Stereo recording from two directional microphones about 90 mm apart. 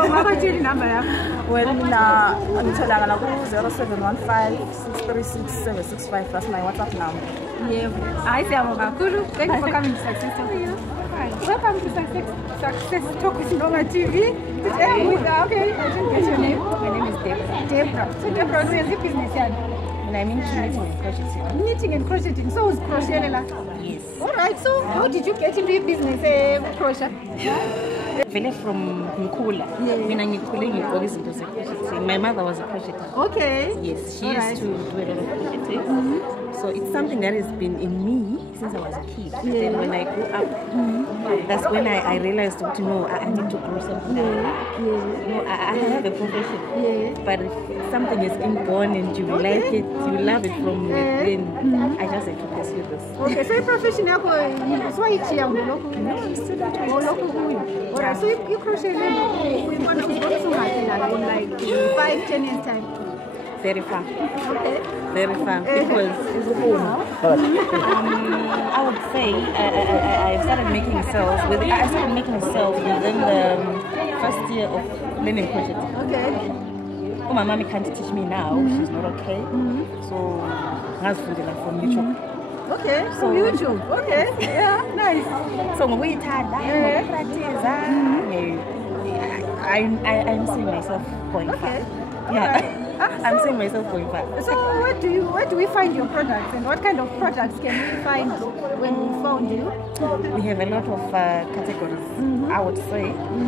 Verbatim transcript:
Makatshela inamba yakho. Wena ngitholakala ku zero seven one five six three six seven six five. That's my WhatsApp number. Yebo. Hayi siyabonga kakhulu. Thank you for coming to Success Talk. Welcome to Success Success Talk with Noma T V. Today with okay, I didn't get your name. My name is Deborah. Deborah. So Deborah, where is your business yan? And I'm into knitting and crocheting. Knitting and crocheting. So is crochet la? Yes. All right. So how did you get into your business uh, crochet? Vele from Nkula. Mina ngikhule ngigqoka izinto ze crocheting. My mother was a crocheter. Okay. Yes, she All used right. to do a lot of crocheting. Mm-hmm. So it's something that has been in me since I was a kid. Yeah. Then when I grew up, mm-hmm. that's when I, I realized that you know I, I need to grow something. Yeah. Yeah. You know, I, I have a profession. Yeah. But if something is inborn and you okay. like it, you love it from yeah. within. Mm-hmm. I just had to pursue this. Okay, so your profession is so it's young. No, I'm still doing. Alright, so you, you crochet we want to go to in like five, ten years time. Very far. Okay. Very far. Because it's home. um, I would say I, I, I started making cells with I started making cells within the first year of learning crocheting. Okay. Oh, my mommy can't teach me now. Mm-hmm. She's not okay. Mm-hmm. So that's from YouTube. Mm-hmm. Okay, so YouTube. Okay, yeah, nice. So when we had that, practice, I I I'm seeing myself going okay. far. Yeah, right. ah, so, I'm seeing myself going far. So where do you where do we find your products and what kind of products can we find when we found you? We have a lot of uh, categories. Mm-hmm. I would say. Mm-hmm.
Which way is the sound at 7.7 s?
15° left (ahead or behind).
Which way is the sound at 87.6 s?
10° left (ahead or behind).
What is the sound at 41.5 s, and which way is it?
A woman's voice, 15° left (ahead or behind).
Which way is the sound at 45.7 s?
15° left (ahead or behind).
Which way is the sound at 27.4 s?
10° left (ahead or behind).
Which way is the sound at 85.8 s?
15° left (ahead or behind).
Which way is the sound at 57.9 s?
30° left (ahead or behind).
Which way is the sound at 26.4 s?
75° left (ahead or behind).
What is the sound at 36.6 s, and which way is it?
A woman's voice, 15° left (ahead or behind).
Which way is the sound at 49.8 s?
10° left (ahead or behind).